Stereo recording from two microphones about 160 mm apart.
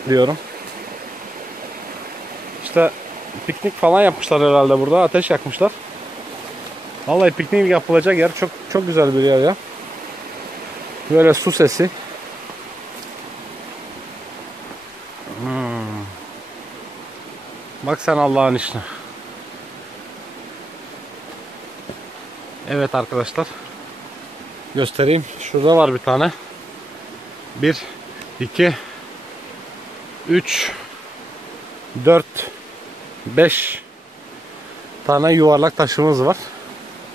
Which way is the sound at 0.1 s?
25° right (ahead or behind).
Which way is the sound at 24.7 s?
35° right (ahead or behind).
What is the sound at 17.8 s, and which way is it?
Speech, 5° right (ahead or behind).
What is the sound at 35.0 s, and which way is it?
Speech, 20° right (ahead or behind).